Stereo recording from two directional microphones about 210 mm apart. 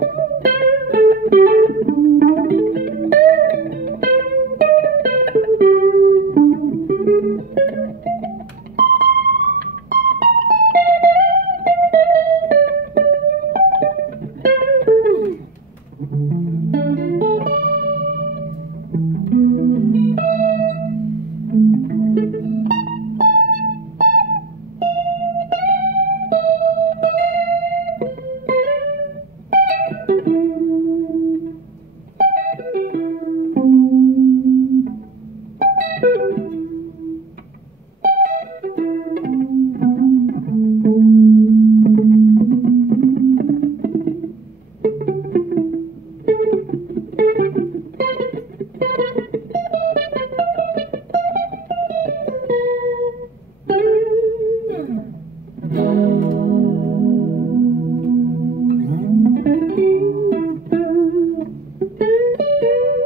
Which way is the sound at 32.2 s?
40° right (ahead or behind).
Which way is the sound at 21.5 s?
45° right (ahead or behind).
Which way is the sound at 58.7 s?
40° right (ahead or behind).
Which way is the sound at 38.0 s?
40° right (ahead or behind).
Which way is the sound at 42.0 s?
45° right (ahead or behind).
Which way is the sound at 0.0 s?
45° right (ahead or behind).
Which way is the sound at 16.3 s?
45° right (ahead or behind).